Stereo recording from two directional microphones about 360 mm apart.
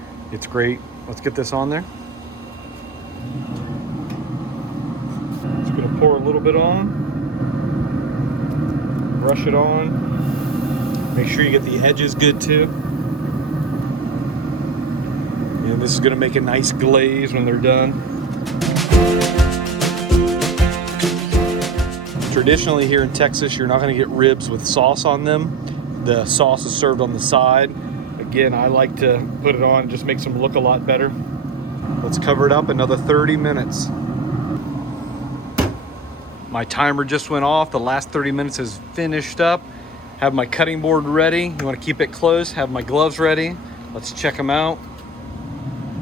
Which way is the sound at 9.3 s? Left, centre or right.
Right.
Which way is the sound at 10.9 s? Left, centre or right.
Right.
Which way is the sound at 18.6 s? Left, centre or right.
Centre.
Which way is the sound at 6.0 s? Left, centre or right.
Right.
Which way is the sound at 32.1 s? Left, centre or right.
Centre.